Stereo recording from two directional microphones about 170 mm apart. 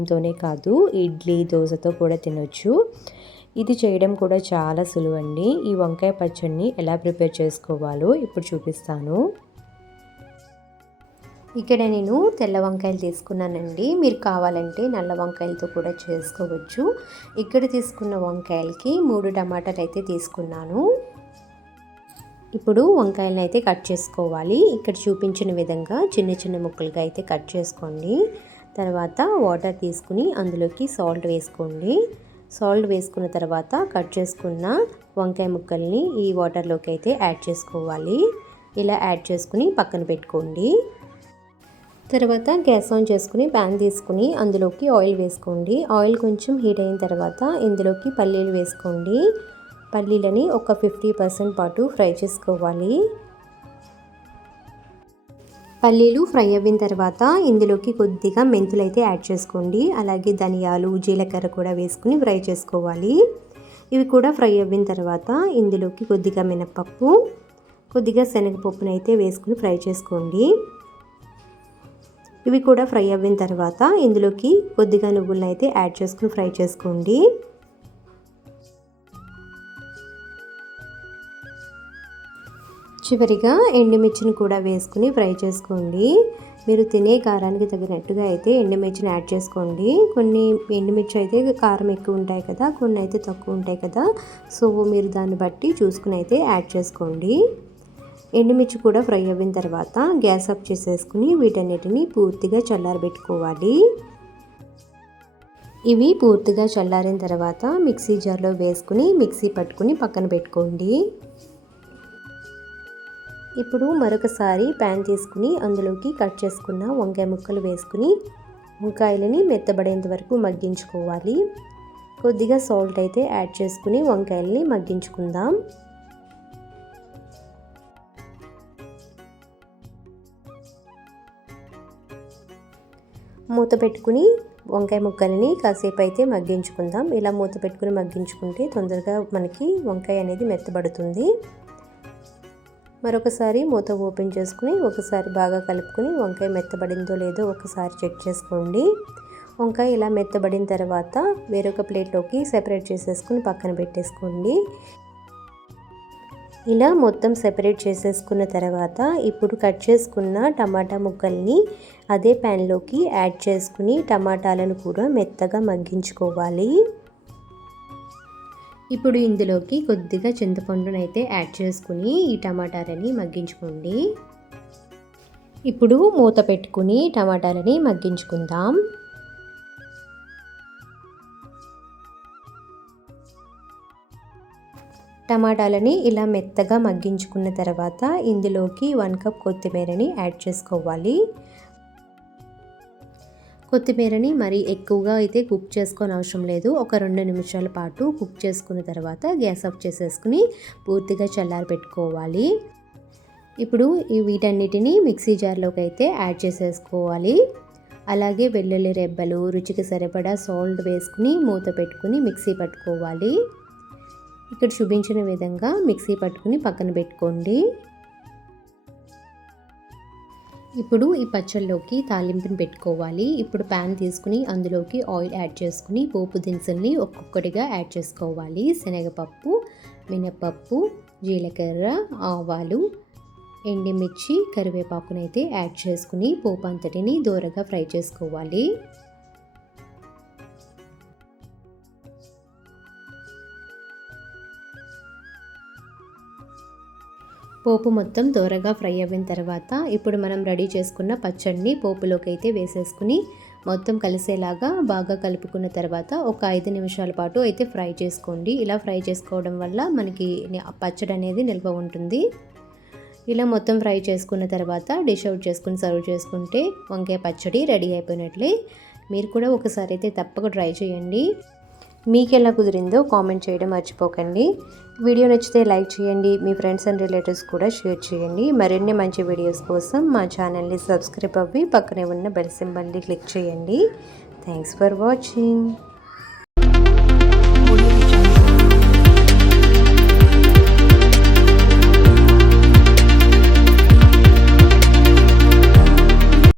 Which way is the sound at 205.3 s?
25° right (ahead or behind).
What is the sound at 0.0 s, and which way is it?
Speech, 30° left (ahead or behind).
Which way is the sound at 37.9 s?
15° right (ahead or behind).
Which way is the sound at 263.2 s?
20° right (ahead or behind).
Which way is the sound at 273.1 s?
Centre (ahead or behind).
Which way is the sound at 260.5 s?
20° right (ahead or behind).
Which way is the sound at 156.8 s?
20° right (ahead or behind).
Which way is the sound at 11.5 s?
25° right (ahead or behind).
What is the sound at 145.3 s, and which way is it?
A woman's voice, 15° right (ahead or behind).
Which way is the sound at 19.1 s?
20° right (ahead or behind).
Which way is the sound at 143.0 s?
15° right (ahead or behind).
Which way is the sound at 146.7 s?
15° right (ahead or behind).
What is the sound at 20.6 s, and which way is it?
Speech, 15° right (ahead or behind).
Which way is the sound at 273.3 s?
25° right (ahead or behind).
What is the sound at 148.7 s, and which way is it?
A woman's voice, 15° right (ahead or behind).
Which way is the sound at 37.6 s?
Centre (ahead or behind).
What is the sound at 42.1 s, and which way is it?
A woman's voice, 45° right (ahead or behind).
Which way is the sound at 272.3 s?
35° right (ahead or behind).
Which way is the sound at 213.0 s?
20° right (ahead or behind).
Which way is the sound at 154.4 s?
15° right (ahead or behind).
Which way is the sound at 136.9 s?
20° right (ahead or behind).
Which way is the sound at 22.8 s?
20° right (ahead or behind).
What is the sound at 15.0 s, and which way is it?
Speech, centre (ahead or behind).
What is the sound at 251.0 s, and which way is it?
A woman's voice, 20° right (ahead or behind).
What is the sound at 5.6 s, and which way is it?
Speech, 25° left (ahead or behind).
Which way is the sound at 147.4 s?
Centre (ahead or behind).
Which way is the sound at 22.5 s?
20° right (ahead or behind).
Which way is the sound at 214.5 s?
20° right (ahead or behind).